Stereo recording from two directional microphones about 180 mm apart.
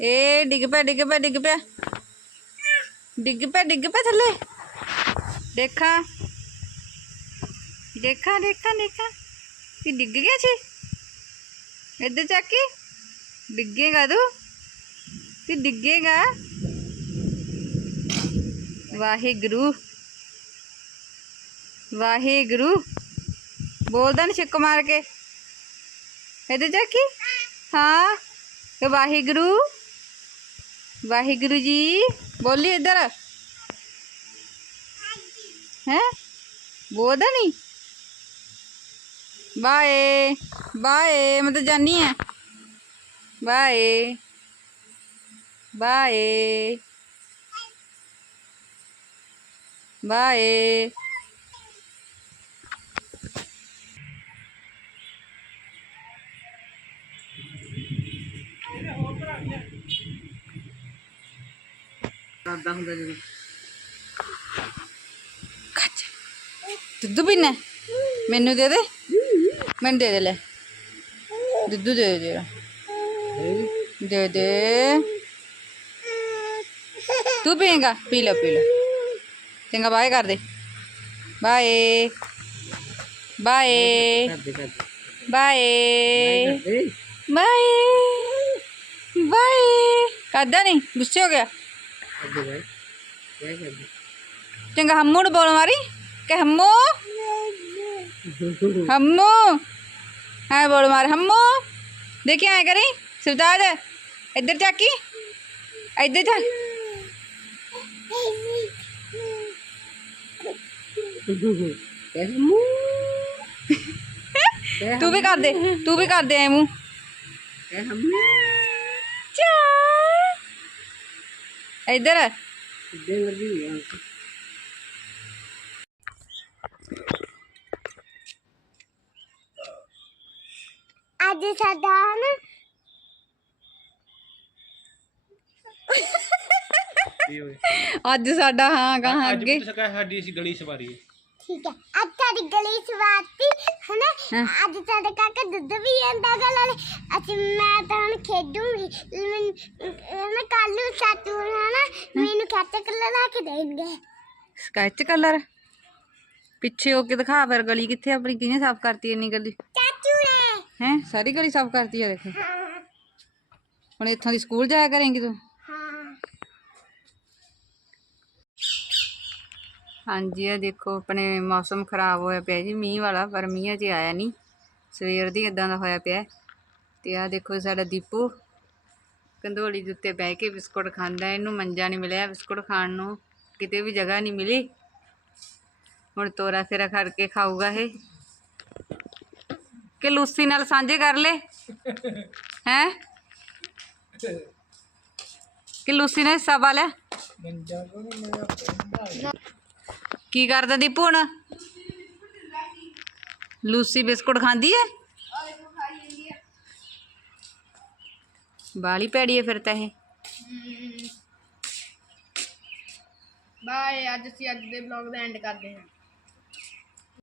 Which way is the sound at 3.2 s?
15° right (ahead or behind).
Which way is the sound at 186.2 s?
10° right (ahead or behind).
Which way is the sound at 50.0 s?
10° right (ahead or behind).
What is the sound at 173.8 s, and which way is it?
Speech, 10° right (ahead or behind).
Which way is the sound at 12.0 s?
10° right (ahead or behind).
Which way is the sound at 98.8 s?
Centre (ahead or behind).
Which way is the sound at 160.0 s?
55° right (ahead or behind).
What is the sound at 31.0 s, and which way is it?
Speech, 10° right (ahead or behind).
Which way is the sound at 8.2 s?
15° right (ahead or behind).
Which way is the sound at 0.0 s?
10° right (ahead or behind).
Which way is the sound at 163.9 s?
20° right (ahead or behind).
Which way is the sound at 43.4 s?
10° right (ahead or behind).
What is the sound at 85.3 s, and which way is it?
Speech, centre (ahead or behind).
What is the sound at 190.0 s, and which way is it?
Speech, 10° right (ahead or behind).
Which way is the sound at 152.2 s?
5° right (ahead or behind).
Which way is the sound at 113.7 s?
Centre (ahead or behind).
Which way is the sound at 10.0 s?
10° right (ahead or behind).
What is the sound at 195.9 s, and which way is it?
Speech, 5° right (ahead or behind).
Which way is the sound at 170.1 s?
10° right (ahead or behind).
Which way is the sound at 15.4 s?
15° right (ahead or behind).